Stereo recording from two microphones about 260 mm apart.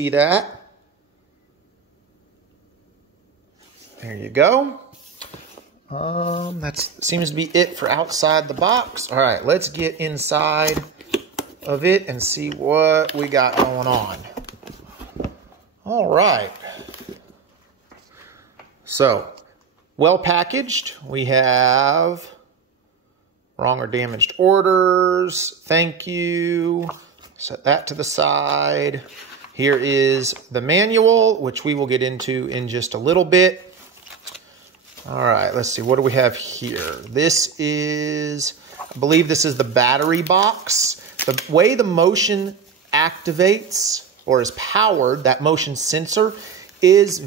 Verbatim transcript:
that. There you go. Um, that seems to be it for outside the box. All right, let's get inside of it and see what we got going on. All right. So, well packaged. We have wrong or damaged orders. Thank you. Set that to the side. Here is the manual, which we will get into in just a little bit. All right, let's see. What do we have here? This is, I believe this is the battery box. The way the motion activates or is powered, that motion sensor, is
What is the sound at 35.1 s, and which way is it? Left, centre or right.
Speech, right.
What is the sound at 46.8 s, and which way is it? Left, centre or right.
Speech, centre.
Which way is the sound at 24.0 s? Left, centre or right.
Right.